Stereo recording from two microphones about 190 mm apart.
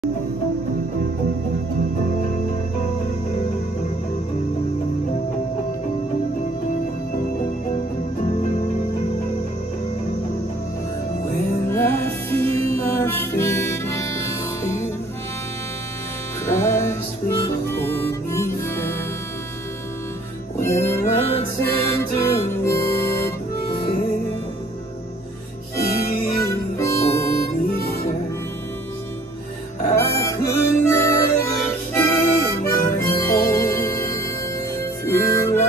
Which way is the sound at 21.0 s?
35° left (ahead or behind).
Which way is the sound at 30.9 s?
15° left (ahead or behind).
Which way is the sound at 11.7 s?
10° left (ahead or behind).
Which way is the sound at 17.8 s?
10° left (ahead or behind).